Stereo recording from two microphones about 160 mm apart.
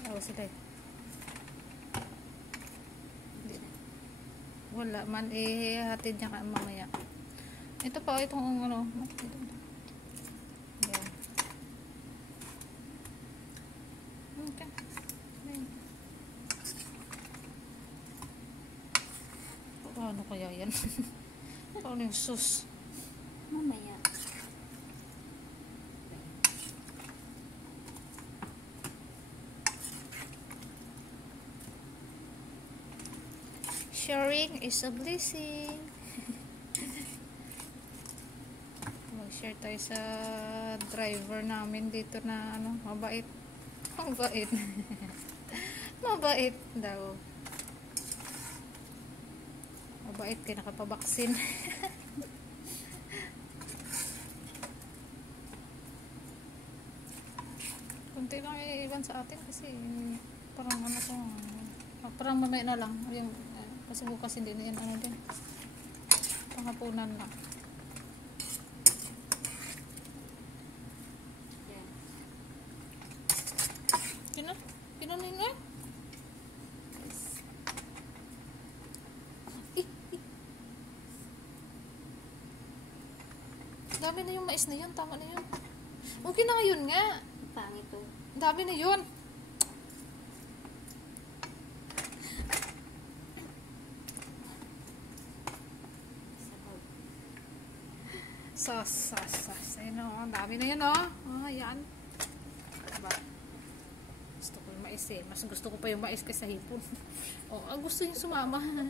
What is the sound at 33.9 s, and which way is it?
Speech, 10° left (ahead or behind).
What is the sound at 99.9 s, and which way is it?
Speech, 20° left (ahead or behind).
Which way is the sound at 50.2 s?
15° left (ahead or behind).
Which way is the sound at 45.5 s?
10° left (ahead or behind).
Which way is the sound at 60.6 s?
20° left (ahead or behind).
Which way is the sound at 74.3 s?
35° left (ahead or behind).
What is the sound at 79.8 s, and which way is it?
Rodents, 25° left (ahead or behind).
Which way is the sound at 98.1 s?
15° left (ahead or behind).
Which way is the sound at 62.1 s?
20° left (ahead or behind).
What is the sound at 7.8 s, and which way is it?
Speech, centre (ahead or behind).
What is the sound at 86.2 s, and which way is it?
Speech, 30° left (ahead or behind).